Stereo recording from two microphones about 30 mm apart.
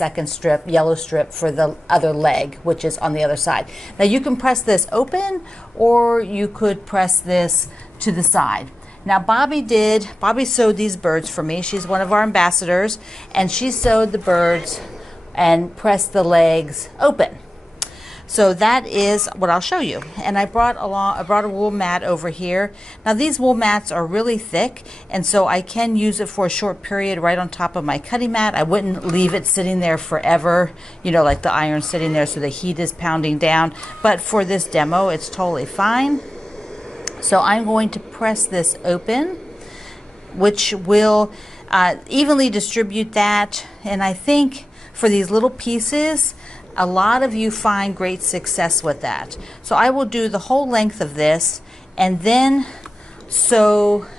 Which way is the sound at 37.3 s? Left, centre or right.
Left.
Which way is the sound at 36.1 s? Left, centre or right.
Centre.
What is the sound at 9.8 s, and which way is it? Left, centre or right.
Speech, centre.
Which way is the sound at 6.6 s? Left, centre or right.
Centre.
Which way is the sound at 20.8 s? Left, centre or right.
Left.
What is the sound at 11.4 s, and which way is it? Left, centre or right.
A woman's voice, left.